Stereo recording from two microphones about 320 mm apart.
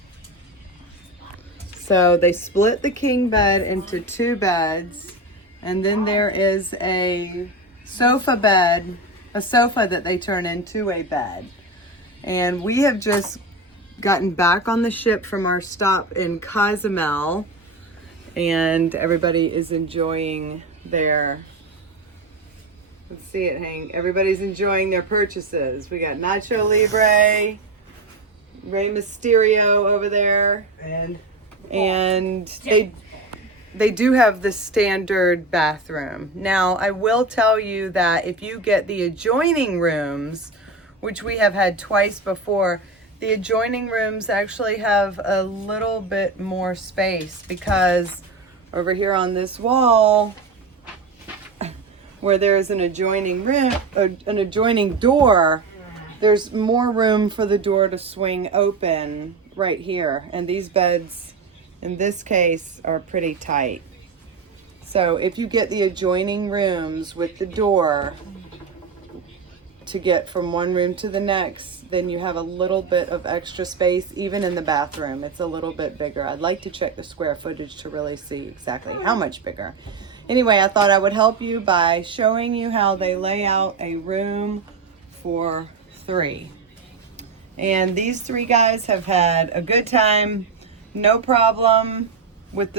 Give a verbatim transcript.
So they split the king bed into two beds, and then there is a sofa bed, a sofa that they turn into a bed. And we have just gotten back on the ship from our stop in Cozumel, and everybody is enjoying their, let's see it hang, everybody's enjoying their purchases. We got Nacho Libre, Rey Mysterio over there, and and they they do have the standard bathroom. Now, I will tell you that if you get the adjoining rooms, which we have had twice before, the adjoining rooms actually have a little bit more space, because over here on this wall, where there's an adjoining room, an adjoining door, there's more room for the door to swing open right here. And these beds, in this case, are pretty tight. So if you get the adjoining rooms with the door to get from one room to the next, then you have a little bit of extra space. Even in the bathroom, it's a little bit bigger. I'd like to check the square footage to really see exactly how much bigger. Anyway, I thought I would help you by showing you how they lay out a room for three. And these three guys have had a good time, no problem with the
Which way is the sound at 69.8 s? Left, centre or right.
Centre.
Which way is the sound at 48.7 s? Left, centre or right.
Centre.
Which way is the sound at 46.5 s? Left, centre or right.
Centre.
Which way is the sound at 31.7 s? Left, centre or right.
Centre.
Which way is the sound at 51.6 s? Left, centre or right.
Centre.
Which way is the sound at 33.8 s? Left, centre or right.
Centre.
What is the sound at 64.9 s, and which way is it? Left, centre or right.
Speech, centre.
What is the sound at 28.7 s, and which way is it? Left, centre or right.
Speech, right.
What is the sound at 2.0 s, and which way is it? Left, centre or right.
A woman's voice, centre.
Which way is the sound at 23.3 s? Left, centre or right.
Right.